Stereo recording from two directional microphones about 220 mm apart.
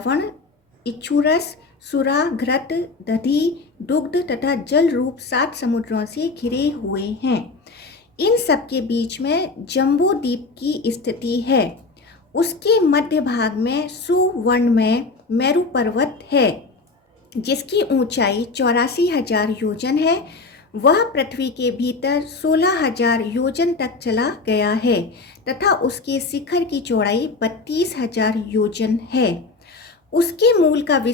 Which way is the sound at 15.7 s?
50° left (ahead or behind).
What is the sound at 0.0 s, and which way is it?
A woman's voice, 50° left (ahead or behind).